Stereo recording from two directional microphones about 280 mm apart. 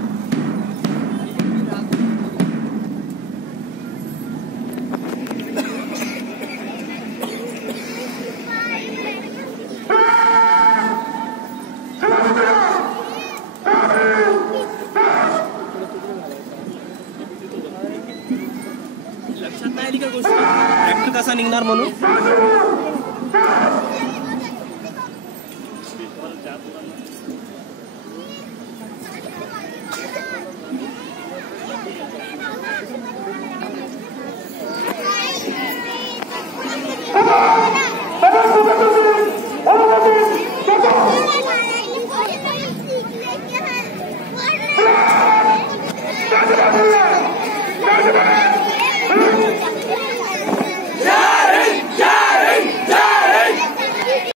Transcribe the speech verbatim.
लक्षात नाही आली का गोष्ट ट्रॅक्टर कसा निघणार म्हणून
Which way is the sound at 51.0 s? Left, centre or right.
Centre.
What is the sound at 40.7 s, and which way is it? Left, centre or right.
Children playing, right.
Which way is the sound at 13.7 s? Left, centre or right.
Right.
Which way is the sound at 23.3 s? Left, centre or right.
Right.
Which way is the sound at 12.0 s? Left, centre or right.
Right.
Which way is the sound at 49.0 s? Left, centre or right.
Right.